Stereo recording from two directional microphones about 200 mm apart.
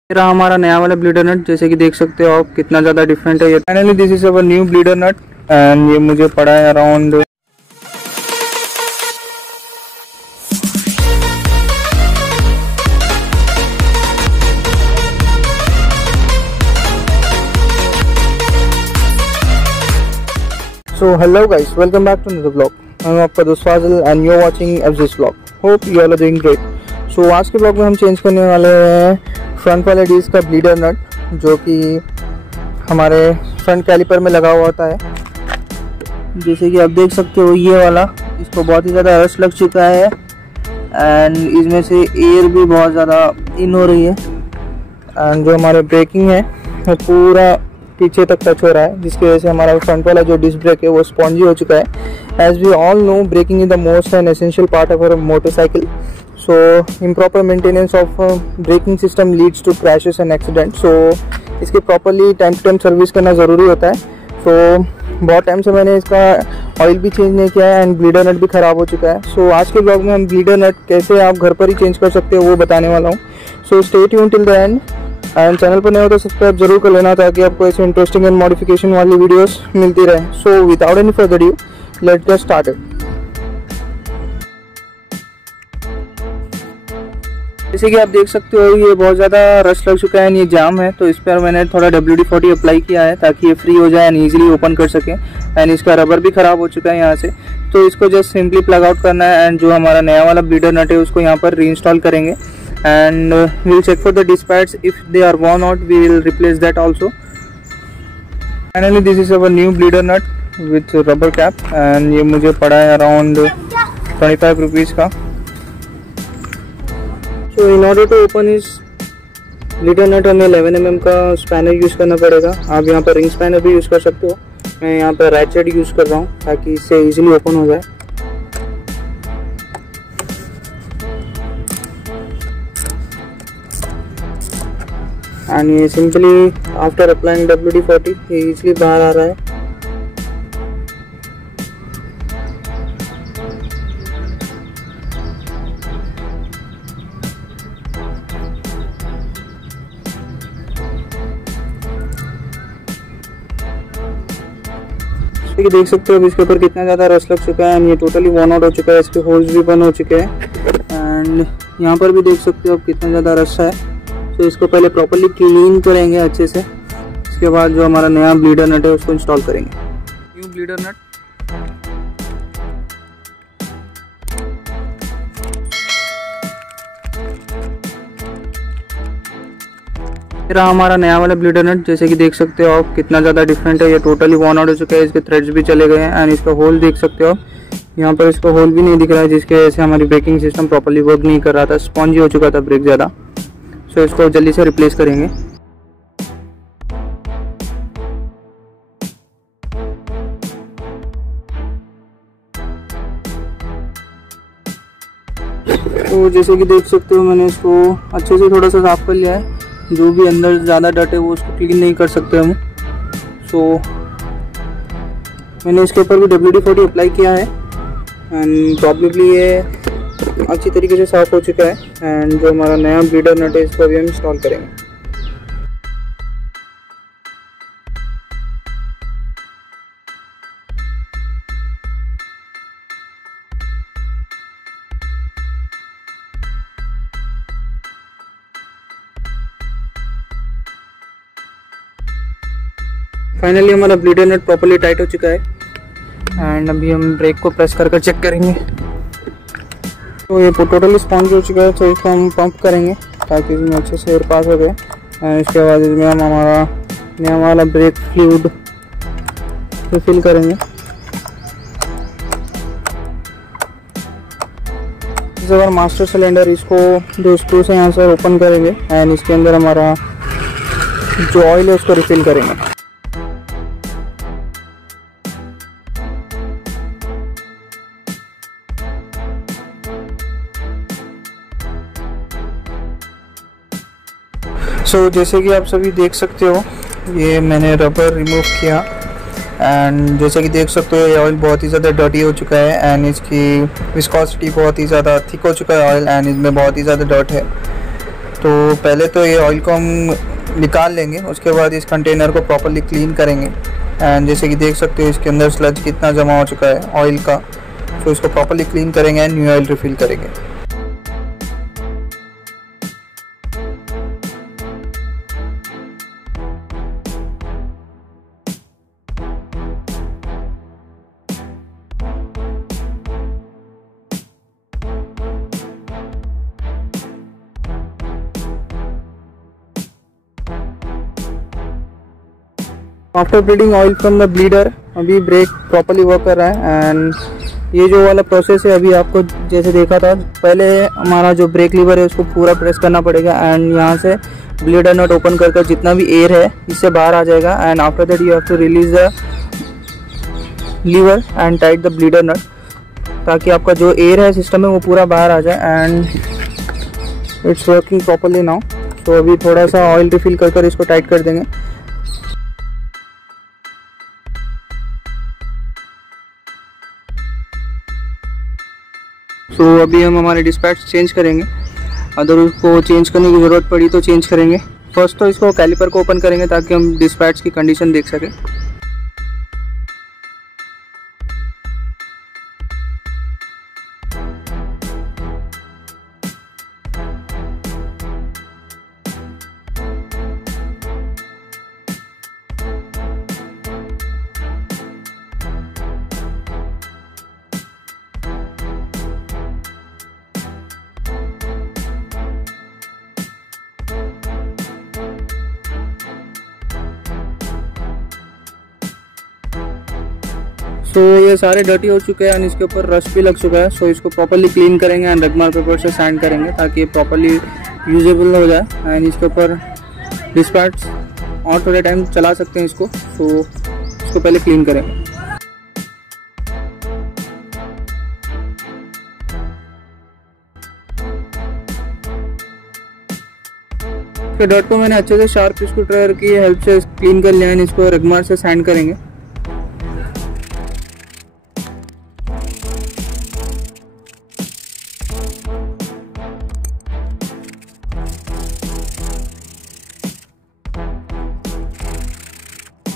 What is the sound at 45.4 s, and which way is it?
Speech, 10° left (ahead or behind).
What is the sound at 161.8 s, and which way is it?
Speech, 20° left (ahead or behind).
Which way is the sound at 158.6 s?
10° left (ahead or behind).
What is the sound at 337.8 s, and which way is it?
Speech, 5° right (ahead or behind).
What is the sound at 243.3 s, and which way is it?
A man's voice, 5° left (ahead or behind).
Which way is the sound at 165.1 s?
20° left (ahead or behind).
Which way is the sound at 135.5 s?
15° left (ahead or behind).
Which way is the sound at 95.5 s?
Centre (ahead or behind).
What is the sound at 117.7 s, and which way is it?
Speech, 5° left (ahead or behind).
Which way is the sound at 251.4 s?
35° left (ahead or behind).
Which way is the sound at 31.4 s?
5° left (ahead or behind).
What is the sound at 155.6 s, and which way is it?
Speech, 5° left (ahead or behind).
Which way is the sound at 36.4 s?
Centre (ahead or behind).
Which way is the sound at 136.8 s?
10° right (ahead or behind).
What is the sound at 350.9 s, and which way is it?
A man's voice, 10° right (ahead or behind).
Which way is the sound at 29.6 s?
5° left (ahead or behind).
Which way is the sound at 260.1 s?
20° left (ahead or behind).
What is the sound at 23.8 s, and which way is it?
Speech, 5° left (ahead or behind).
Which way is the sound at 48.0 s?
10° left (ahead or behind).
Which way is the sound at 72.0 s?
10° left (ahead or behind).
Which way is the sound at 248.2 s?
10° right (ahead or behind).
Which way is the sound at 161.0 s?
20° left (ahead or behind).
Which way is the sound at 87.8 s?
5° left (ahead or behind).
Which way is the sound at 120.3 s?
5° left (ahead or behind).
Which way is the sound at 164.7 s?
30° left (ahead or behind).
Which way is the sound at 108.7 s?
10° left (ahead or behind).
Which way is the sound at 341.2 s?
Centre (ahead or behind).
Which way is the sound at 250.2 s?
10° left (ahead or behind).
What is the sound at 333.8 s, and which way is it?
Speech, 10° left (ahead or behind).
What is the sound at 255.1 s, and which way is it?
Speech, 10° left (ahead or behind).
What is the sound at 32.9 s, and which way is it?
Music, 5° left (ahead or behind).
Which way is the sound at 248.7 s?
Centre (ahead or behind).